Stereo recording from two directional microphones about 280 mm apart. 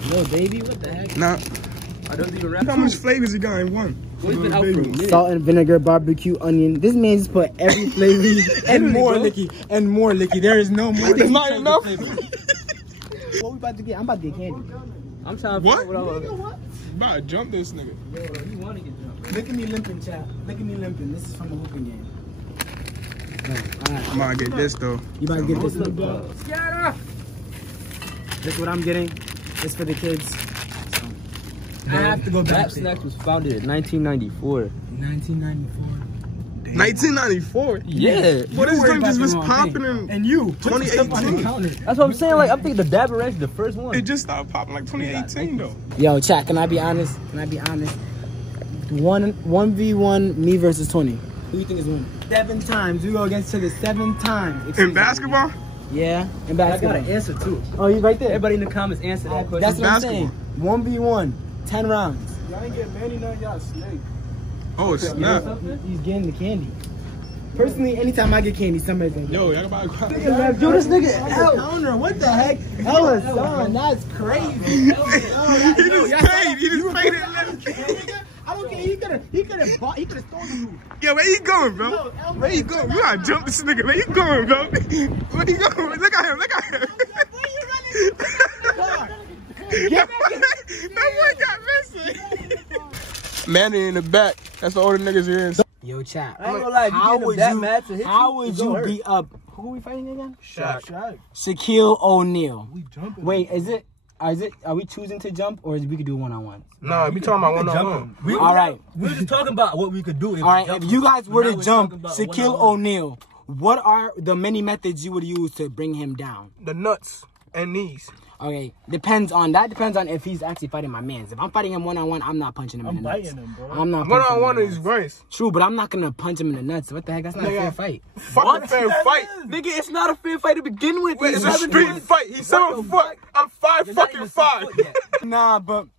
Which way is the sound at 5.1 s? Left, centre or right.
Centre.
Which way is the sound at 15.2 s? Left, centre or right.
Centre.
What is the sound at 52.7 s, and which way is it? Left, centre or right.
Speech, centre.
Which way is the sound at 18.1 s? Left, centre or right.
Right.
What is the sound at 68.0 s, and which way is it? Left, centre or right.
A woman's voice, right.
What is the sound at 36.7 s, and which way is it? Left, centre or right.
Speech, centre.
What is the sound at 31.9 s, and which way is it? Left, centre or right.
Speech, right.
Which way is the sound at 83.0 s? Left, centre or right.
Centre.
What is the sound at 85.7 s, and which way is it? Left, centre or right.
Speech, centre.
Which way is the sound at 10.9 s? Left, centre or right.
Right.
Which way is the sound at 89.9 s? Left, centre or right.
Right.